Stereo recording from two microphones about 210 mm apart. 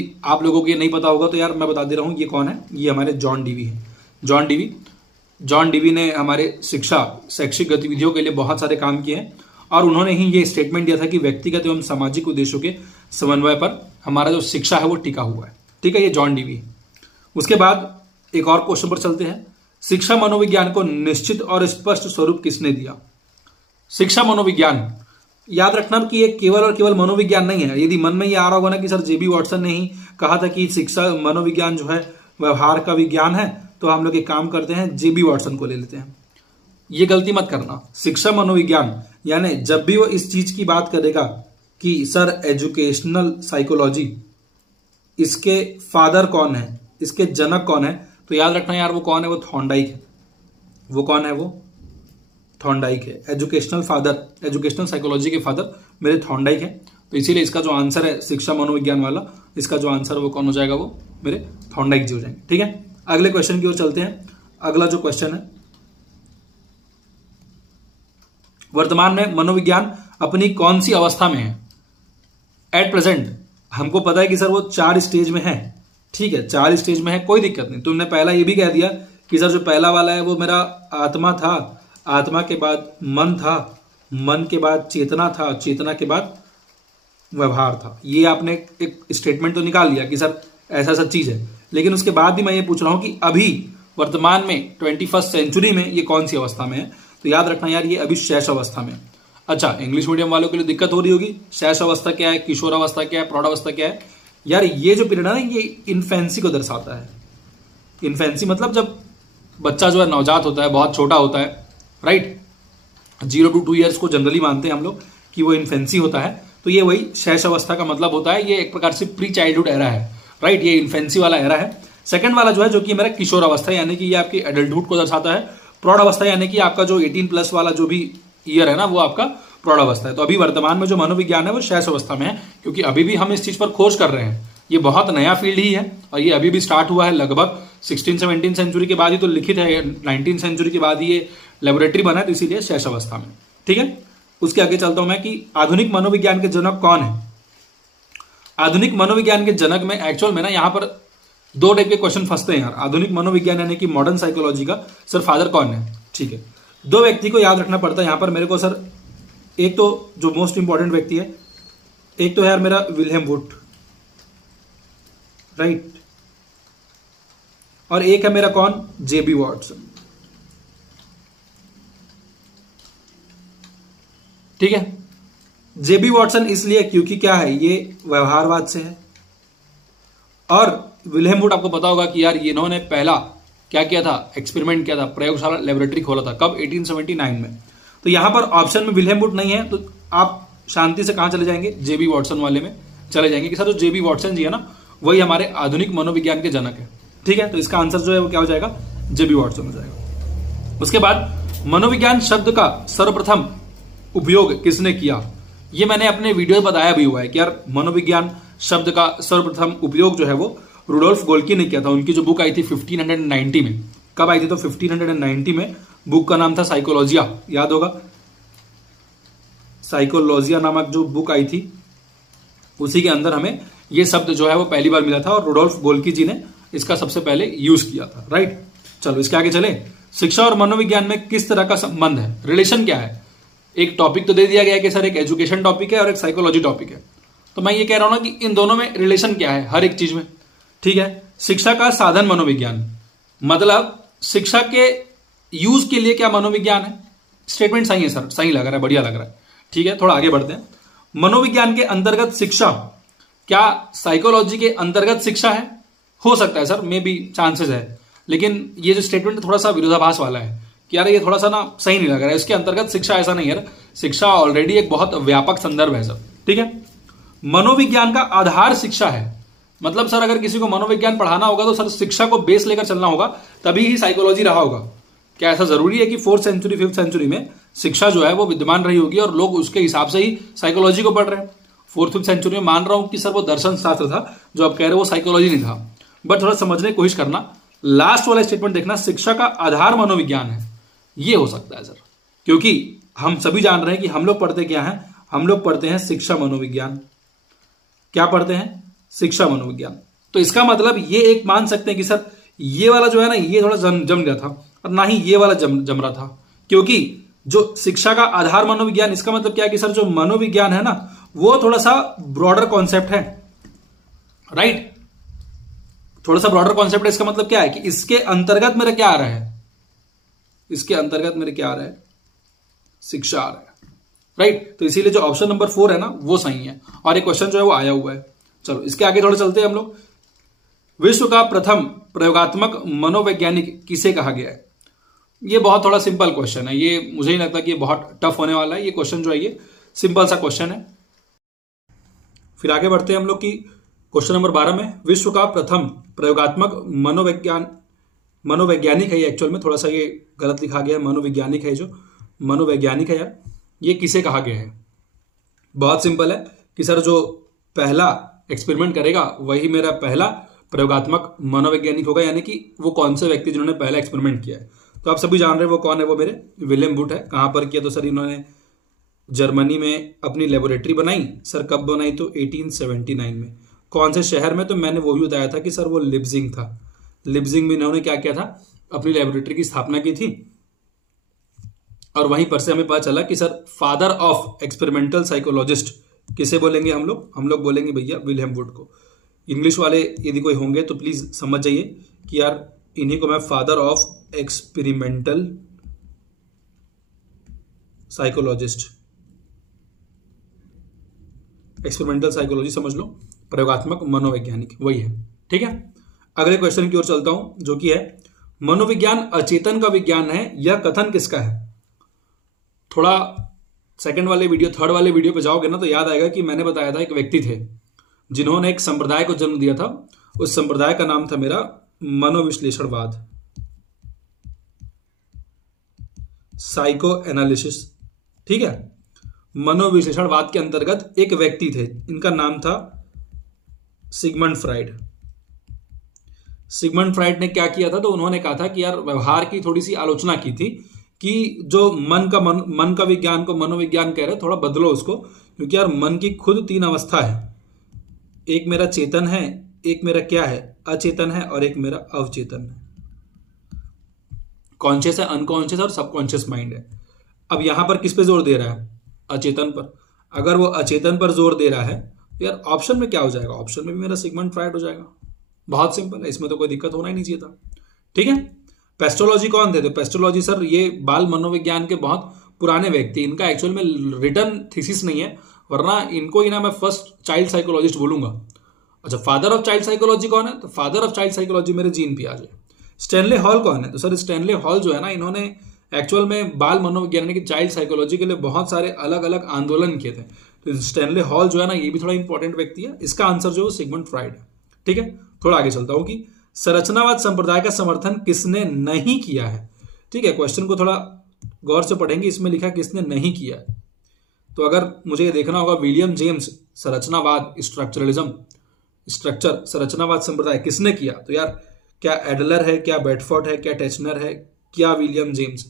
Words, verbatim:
आप लोगों को ये नहीं पता होगा तो यार मैं बता दे रहा हूँ ये कौन है। ये हमारे जॉन डीवी है। जॉन डीवी जॉन डीवी ने हमारे शिक्षा शैक्षिक गतिविधियों के लिए बहुत सारे काम किए हैं और उन्होंने ही ये स्टेटमेंट दिया था कि व्यक्तिगत एवं सामाजिक उद्देश्यों के समन्वय पर हमारा जो शिक्षा है वो टिका हुआ है। ठीक है, ये जॉन डीवी। उसके बाद एक और क्वेश्चन पर चलते हैं। शिक्षा मनोविज्ञान को निश्चित और स्पष्ट स्वरूप किसने दिया? शिक्षा मनोविज्ञान, याद रखना कि ये केवल और केवल मनोविज्ञान नहीं है। यदि मन में ये आ रहा होगा ना कि सर जेबी वाटसन ने ही कहा था कि शिक्षा मनोविज्ञान जो है व्यवहार का विज्ञान है, तो हम लोग एक काम करते हैं जेबी वाटसन को ले लेते हैं। ये गलती मत करना। शिक्षा मनोविज्ञान यानी जब भी वो इस चीज की बात करेगा कि सर एजुकेशनल साइकोलॉजी, इसके फादर कौन है, इसके जनक कौन है, तो याद रखना यार वो कौन है, वो थॉर्नडाइक है। वो कौन है? वो थॉर्नडाइक है। एजुकेशनल फादर, एजुकेशनल साइकोलॉजी के फादर मेरे थॉर्नडाइक है। तो इसीलिए इसका जो आंसर है शिक्षा मनोविज्ञान वाला, इसका जो आंसर है वो कौन हो जाएगा? वो मेरे थॉर्नडाइक जी हो जाएंगे। ठीक है, अगले क्वेश्चन की ओर चलते हैं। अगला जो क्वेश्चन है, वर्तमान में मनोविज्ञान अपनी कौन सी अवस्था में है? एट प्रेजेंट हमको पता है कि सर वो चार स्टेज में है। ठीक है, चार स्टेज में है, कोई दिक्कत नहीं। तुमने पहला ये भी कह दिया कि सर जो पहला वाला है वो मेरा आत्मा था, आत्मा के बाद मन था, मन के बाद चेतना था, चेतना के बाद व्यवहार था। ये आपने एक स्टेटमेंट तो निकाल लिया कि सर ऐसा सब चीज है। लेकिन उसके बाद भी मैं ये पूछ रहा हूं कि अभी वर्तमान में ट्वेंटी फर्स्ट सेंचुरी में ये कौन सी अवस्था में है? तो याद रखना यार ये अभी शैश अवस्था में। अच्छा, इंग्लिश मीडियम वालों के लिए दिक्कत हो रही होगी, शैश अवस्था क्या है, किशोर अवस्था क्या है, प्रौढ़ अवस्था क्या है? यार ये जो पीरियड है ना, ये इन्फेंसी को दर्शाता है। इन्फेंसी मतलब जब बच्चा जो है नवजात होता है, बहुत छोटा होता है, right. Zero to two years को जनरली मानते हैं हम लोग कि वो इन्फेंसी होता है। तो ये वही शैश अवस्था का मतलब होता है। ये एक प्रकार से प्री चाइल्डहुड एरा है, राइट। ये इन्फेंसी वाला एरा है। सेकंड वाला जो है, जो कि मेरा किशोर अवस्था यानी कि ये आपकी एडल्टहुड को दर्शाता है। प्रौढ़ अवस्था यानी कि आपका जो एटीन प्लस वाला जो भी ईयर है ना, वो आपका प्रौढ़ अवस्था है। तो अभी वर्तमान में जो मनोविज्ञान है वो शैश अवस्था में है, क्योंकि अभी भी हम इस चीज पर खोज कर रहे हैं। ये बहुत नया फील्ड ही है और ये अभी भी स्टार्ट हुआ है लगभग सिक्सटीन सेवनटीन सेंचुरी के बाद ही तो लिखित है, नाइनटीन सेंचुरी के बाद ये लेबोरेटरी बना है, तो इसीलिए शैश अवस्था में। ठीक है, उसके आगे चलता हूं मैं कि आधुनिक मनोविज्ञान के जनक कौन है। आधुनिक मनोविज्ञान के जनक में एक्चुअल में ना यहाँ पर दो टाइप के क्वेश्चन फंसते हैं यार। आधुनिक मनोविज्ञान यानी कि मॉडर्न साइकोलॉजी का सर फादर कौन है? ठीक है, दो व्यक्ति को याद रखना पड़ता है यहाँ पर मेरे को सर। एक तो जो मोस्ट इंपॉर्टेंट व्यक्ति है, एक तो है यार मेरा विल्हेम वुड, राइट, और एक है मेरा कौन? जेबी वाटसन। ठीक है, जेबी वाटसन इसलिए क्योंकि क्या है, ये व्यवहारवाद से है। और विल्हेम वुड आपको पता होगा कि यार इन्होंने पहला क्या किया था, एक्सपेरिमेंट किया था, प्रयोगशाला लेबोरेटरी खोला था। कब? एटीन सेवेंटी नाइन में। तो यहां पर ऑप्शन में विल्हेम वुड नहीं है, तो आप शांति से कहां चले जाएंगे? जेबी वाटसन वाले में चले जाएंगे कि सर जो जेबी वाटसन जी है ना, वही हमारे आधुनिक मनोविज्ञान के जनक है। ठीक है, तो इसका आंसर जो है वो क्या हो जाएगा? जेबी वाटसन हो जाएगा। उसके बाद मनोविज्ञान शब्द का सर्वप्रथम उपयोग किसने किया? ये मैंने अपने वीडियो में बताया भी हुआ है कि यार मनोविज्ञान शब्द का सर्वप्रथम उपयोग जो है वो रुडोल्फ गोल्की ने किया था। उनकी जो बुक आई थी फिफ्टीन नाइंटी में। कब आई थी? तो फिफ्टीन नाइंटी में। बुक का नाम था साइकोलॉजिया, याद होगा, साइकोलॉजिया नामक जो बुक आई थी, उसी के अंदर हमें ये शब्द जो है वो पहली बार मिला था और रुडोल्फ गोल्की जी ने इसका सबसे पहले यूज किया था, राइट। चलो इसके आगे चले। शिक्षा और मनोविज्ञान में किस तरह का संबंध है, रिलेशन क्या है? एक टॉपिक तो दे दिया गया है कि सर एक एजुकेशन टॉपिक है और एक साइकोलॉजी टॉपिक है। तो मैं ये कह रहा हूं ना कि इन दोनों में रिलेशन क्या है हर एक चीज में। ठीक है, शिक्षा का साधन मनोविज्ञान, मतलब शिक्षा के यूज के लिए क्या मनोविज्ञान है? स्टेटमेंट सही है सर, सही लग रहा है, बढ़िया लग रहा है। ठीक है, थोड़ा आगे बढ़ते हैं। मनोविज्ञान के अंतर्गत शिक्षा क्या साइकोलॉजी के अंतर्गत शिक्षा है? हो सकता है सर, मे बी चांसेस है, लेकिन ये जो स्टेटमेंट थोड़ा सा विरोधाभास वाला है कि यार ये थोड़ा सा ना सही नहीं लग रहा है। इसके अंतर्गत शिक्षा ऐसा नहीं है, शिक्षा ऑलरेडी एक बहुत व्यापक संदर्भ है सर। ठीक है, मनोविज्ञान का आधार शिक्षा है। मतलब सर अगर किसी को मनोविज्ञान पढ़ाना होगा तो सर शिक्षा को बेस लेकर चलना होगा, तभी ही साइकोलॉजी रहा होगा। क्या ऐसा जरूरी है कि फोर्थ सेंचुरी फिफ्थ सेंचुरी में शिक्षा जो है वो विद्यमान रही होगी और लोग उसके हिसाब से ही साइकोलॉजी को पढ़ रहे हैं? फोर्थ फिफ्थ सेंचुरी में मान रहा हूं कि सर वो दर्शन शास्त्र था, जो आप कह रहे हो वो साइकोलॉजी नहीं था, बट थोड़ा समझने की कोशिश करना। लास्ट वाला स्टेटमेंट देखना, शिक्षा का आधार मनोविज्ञान है, ये हो सकता है सर, क्योंकि हम सभी जान रहे हैं कि हम लोग पढ़ते क्या हैं, हम लोग पढ़ते हैं शिक्षा मनोविज्ञान। क्या पढ़ते हैं? शिक्षा मनोविज्ञान। तो इसका मतलब ये एक मान सकते हैं कि सर ये वाला जो है ना ये थोड़ा जम जम गया था और ना ही ये वाला जम जम रहा था, क्योंकि जो शिक्षा का आधार मनोविज्ञान, इसका मतलब क्या है कि सर जो मनोविज्ञान है ना वो थोड़ा सा ब्रॉडर कॉन्सेप्ट है, राइट? थोड़ा सा ब्रॉडर कॉन्सेप्ट है। इसका मतलब क्या है कि इसके अंतर्गत मेरा क्या आ रहा है, इसके अंतर्गत मेरे क्या आ रहा है, शिक्षा आ रहा है, राइट? तो इसीलिए जो ऑप्शन नंबर फोर है ना वो सही है और एक क्वेश्चन जो है वो आया हुआ है। चलो इसके आगे थोड़ा चलते हैं हम लोग। विश्व का प्रथम प्रयोगात्मक मनोवैज्ञानिक किसे कहा गया है? ये बहुत थोड़ा सिंपल क्वेश्चन है, ये मुझे नहीं लगता कि ये बहुत टफ होने वाला है। ये क्वेश्चन जो है ये सिंपल सा क्वेश्चन है। फिर आगे बढ़ते हैं हम लोग की क्वेश्चन नंबर बारह में। विश्व का प्रथम प्रयोगात्मक मनोविज्ञान मनोवैज्ञानिक है, ये एक्चुअल में थोड़ा सा ये गलत लिखा गया है, मनोवैज्ञानिक है, जो मनोवैज्ञानिक है यार, ये किसे कहा गया है? बहुत सिंपल है कि सर जो पहला एक्सपेरिमेंट करेगा वही मेरा पहला प्रयोगात्मक मनोवैज्ञानिक होगा, यानी कि वो कौन से व्यक्ति जिन्होंने पहला एक्सपेरिमेंट किया है। तो आप सभी जान रहे हैं वो कौन है, वो मेरे विलियम वुड है। कहां पर किया? तो सर इन्होंने जर्मनी में अपनी लेबोरेटरी बनाई। सर कब बनाई? तो अठारह सौ उन्यासी में। कौन से शहर में? तो मैंने वो भी बताया था कि सर वो लिप्जिंग था। लिप्जिंग में इन्होंने क्या किया था, अपनी लेबोरेटरी की स्थापना की थी और वहीं पर से हमें पता चला कि sir father of experimental psychologist किसे बोलेंगे हम लोग? हम लोग बोलेंगे भैया विलियम वुड को। इंग्लिश वाले यदि कोई होंगे तो प्लीज समझ जाइए कि यार इन्हीं को मैं father of experimental psychologist experimental psychology समझ लो, प्रयोगात्मक मनोवैज्ञानिक वही है। ठीक है, अगले क्वेश्चन की ओर चलता हूं जो कि है मनोविज्ञान अचेतन का विज्ञान है, यह कथन किसका है? थोड़ा सेकंड वाले वीडियो थर्ड वाले वीडियो पे जाओगे ना तो याद आएगा कि मैंने बताया था एक व्यक्ति थे जिन्होंने एक संप्रदाय को जन्म दिया था। उस संप्रदाय का नाम था मेरा मनोविश्लेषणवाद, साइको एनालिसिस। ठीक है, मनोविश्लेषणवाद के अंतर्गत एक व्यक्ति थे, इनका नाम था सिगमंड फ्राइड। सिगमंड फ्राइड ने क्या किया था, तो उन्होंने कहा था कि यार व्यवहार की थोड़ी सी आलोचना की थी कि जो मन का मन, मन का विज्ञान को मनोविज्ञान कह रहे, थोड़ा बदलो उसको, क्योंकि यार मन की खुद तीन अवस्था है, एक मेरा चेतन है, एक मेरा क्या है अचेतन है, और एक मेरा अवचेतन है। कॉन्शियस है, अनकॉन्शियस और सबकॉन्शियस माइंड है। अब यहां पर किस पे जोर दे रहा है? अचेतन पर। अगर वो अचेतन पर जोर दे रहा है तो यार ऑप्शन में क्या हो जाएगा? ऑप्शन में भी मेरा सिगमंड फ्राइड हो जाएगा। बहुत सिंपल है, इसमें तो कोई दिक्कत होना ही नहीं चाहिए था। ठीक है, पेस्टोलॉजी कौन थे? तो पेस्टोलॉजी सर ये बाल मनोविज्ञान के बहुत पुराने व्यक्ति, इनका एक्चुअल में रिटर्न थीसिस नहीं है, वरना इनको ही ना मैं फर्स्ट चाइल्ड साइकोलॉजिस्ट बोलूंगा। अच्छा, फादर ऑफ चाइल्ड साइकोलॉजी कौन है? तो फादर ऑफ चाइल्ड साइकोलॉजी मेरे जीन पियाजे। स्टैनले हॉल कौन है? तो सर स्टैनले हॉल जो है ना, इन्होंने एक्चुअल में बाल मनोविज्ञान की चाइल्ड साइकोलॉजी के लिए बहुत सारे अलग अलग आंदोलन किए थे। तो स्टैनले हॉल जो है ना, ये भी थोड़ा इंपॉर्टेंट व्यक्ति है। इसका आंसर जो है सिगमंड फ्राइड है। ठीक है, थोड़ा आगे चलता हूं कि संरचनावाद संप्रदाय का समर्थन किसने नहीं किया है? ठीक है, क्वेश्चन को थोड़ा गौर से पढ़ेंगे, इसमें लिखा किसने नहीं किया है। तो अगर मुझे ये देखना होगा विलियम जेम्स संरचनावाद स्ट्रक्चरलिज्म स्ट्रक्चर संरचनावाद संप्रदाय किसने किया, तो यार क्या एडलर है, क्या बेडफोर्ड है, क्या टेचनर है, क्या विलियम जेम्स?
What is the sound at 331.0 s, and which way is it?
A man's voice, 5° right (ahead or behind).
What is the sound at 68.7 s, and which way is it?
A man's voice, 10° right (ahead or behind).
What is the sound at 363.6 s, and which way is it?
A man's voice, 10° right (ahead or behind).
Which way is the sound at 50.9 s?
15° right (ahead or behind).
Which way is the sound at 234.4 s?
Centre (ahead or behind).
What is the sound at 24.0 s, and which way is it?
A man's voice, centre (ahead or behind).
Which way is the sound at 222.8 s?
10° right (ahead or behind).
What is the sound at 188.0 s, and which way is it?
A man's voice, 10° right (ahead or behind).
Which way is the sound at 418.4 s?
15° right (ahead or behind).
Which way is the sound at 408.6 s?
15° right (ahead or behind).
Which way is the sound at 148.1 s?
10° right (ahead or behind).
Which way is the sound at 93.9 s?
5° right (ahead or behind).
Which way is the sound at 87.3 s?
15° right (ahead or behind).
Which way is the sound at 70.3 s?
10° right (ahead or behind).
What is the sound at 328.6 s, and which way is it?
Speech, 10° right (ahead or behind).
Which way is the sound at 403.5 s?
15° right (ahead or behind).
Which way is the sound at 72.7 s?
5° right (ahead or behind).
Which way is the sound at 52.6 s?
15° right (ahead or behind).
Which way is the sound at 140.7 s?
Centre (ahead or behind).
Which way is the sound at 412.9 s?
10° right (ahead or behind).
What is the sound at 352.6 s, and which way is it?
A man's voice, 15° right (ahead or behind).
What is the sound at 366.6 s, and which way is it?
A man's voice, 10° right (ahead or behind).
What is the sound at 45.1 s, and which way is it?
A man's voice, 15° right (ahead or behind).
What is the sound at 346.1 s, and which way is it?
Speech, 15° right (ahead or behind).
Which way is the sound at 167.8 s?
10° right (ahead or behind).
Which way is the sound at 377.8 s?
15° right (ahead or behind).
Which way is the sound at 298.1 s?
10° right (ahead or behind).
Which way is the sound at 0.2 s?
5° right (ahead or behind).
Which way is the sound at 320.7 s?
5° right (ahead or behind).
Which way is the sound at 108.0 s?
10° right (ahead or behind).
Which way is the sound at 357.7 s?
20° right (ahead or behind).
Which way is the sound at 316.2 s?
10° right (ahead or behind).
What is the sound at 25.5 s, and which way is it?
A man's voice, 10° right (ahead or behind).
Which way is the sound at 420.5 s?
15° right (ahead or behind).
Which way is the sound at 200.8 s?
10° right (ahead or behind).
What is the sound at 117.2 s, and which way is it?
A man's voice, 10° right (ahead or behind).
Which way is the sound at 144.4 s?
10° right (ahead or behind).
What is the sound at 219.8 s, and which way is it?
A man's voice, 10° right (ahead or behind).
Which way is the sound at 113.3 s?
Centre (ahead or behind).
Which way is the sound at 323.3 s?
Centre (ahead or behind).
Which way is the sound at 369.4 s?
15° right (ahead or behind).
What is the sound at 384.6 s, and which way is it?
A man's voice, 15° right (ahead or behind).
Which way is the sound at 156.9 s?
10° right (ahead or behind).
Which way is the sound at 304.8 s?
10° right (ahead or behind).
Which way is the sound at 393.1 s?
20° right (ahead or behind).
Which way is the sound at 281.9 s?
Centre (ahead or behind).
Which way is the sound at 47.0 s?
15° right (ahead or behind).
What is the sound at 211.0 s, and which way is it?
A man's voice, 10° right (ahead or behind).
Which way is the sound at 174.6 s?
Centre (ahead or behind).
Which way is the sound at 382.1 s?
10° right (ahead or behind).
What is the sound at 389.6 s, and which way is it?
A man's voice, 15° right (ahead or behind).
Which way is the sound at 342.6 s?
15° right (ahead or behind).